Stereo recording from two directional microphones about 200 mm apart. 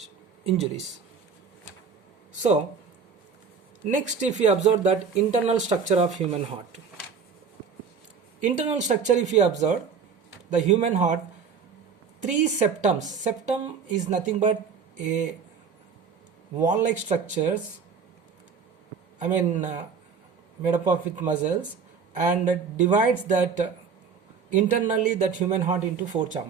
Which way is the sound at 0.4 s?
30° right (ahead or behind).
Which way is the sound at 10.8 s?
35° right (ahead or behind).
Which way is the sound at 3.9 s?
35° right (ahead or behind).